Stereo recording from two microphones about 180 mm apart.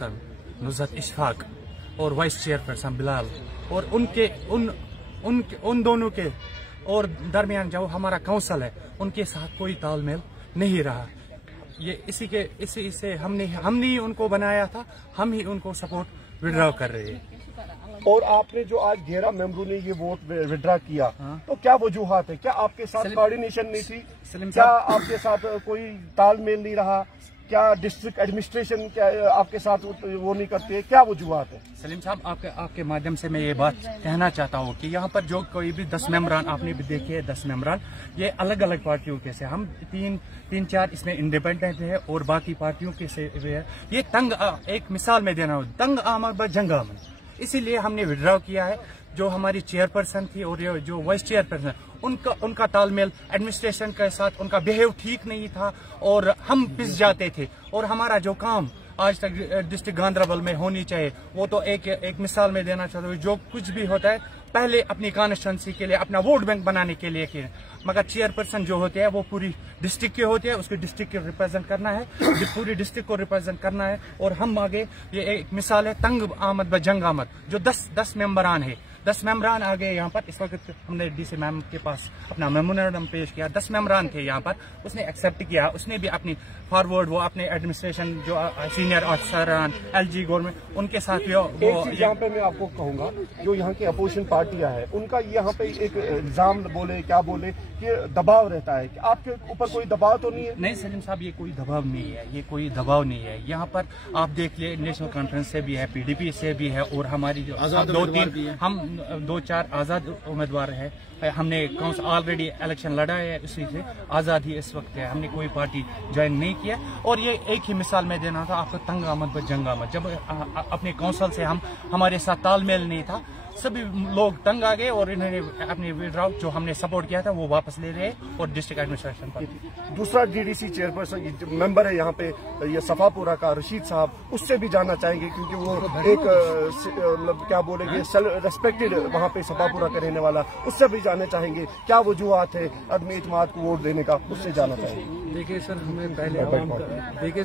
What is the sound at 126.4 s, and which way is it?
Speech, 10° left (ahead or behind).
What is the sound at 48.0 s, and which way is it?
A man's voice, centre (ahead or behind).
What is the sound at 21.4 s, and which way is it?
A man's voice, 10° right (ahead or behind).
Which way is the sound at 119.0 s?
Centre (ahead or behind).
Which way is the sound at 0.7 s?
10° right (ahead or behind).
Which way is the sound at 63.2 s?
10° right (ahead or behind).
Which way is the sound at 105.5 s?
Centre (ahead or behind).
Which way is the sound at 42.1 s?
10° right (ahead or behind).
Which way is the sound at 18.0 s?
40° right (ahead or behind).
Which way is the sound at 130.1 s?
15° right (ahead or behind).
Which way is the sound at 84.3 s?
5° right (ahead or behind).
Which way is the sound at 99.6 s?
Centre (ahead or behind).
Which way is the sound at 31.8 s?
Centre (ahead or behind).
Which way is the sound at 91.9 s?
35° right (ahead or behind).